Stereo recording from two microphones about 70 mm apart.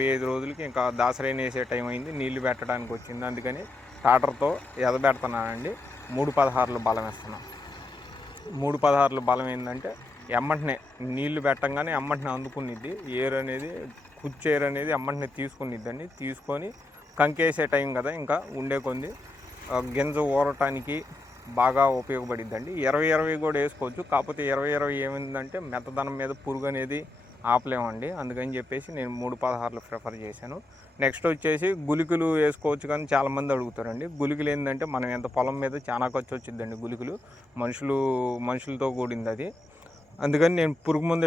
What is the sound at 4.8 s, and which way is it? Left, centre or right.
Speech, centre.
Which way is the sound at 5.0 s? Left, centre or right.
Right.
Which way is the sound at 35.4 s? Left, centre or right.
Right.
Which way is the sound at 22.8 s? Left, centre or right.
Centre.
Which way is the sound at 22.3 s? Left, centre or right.
Right.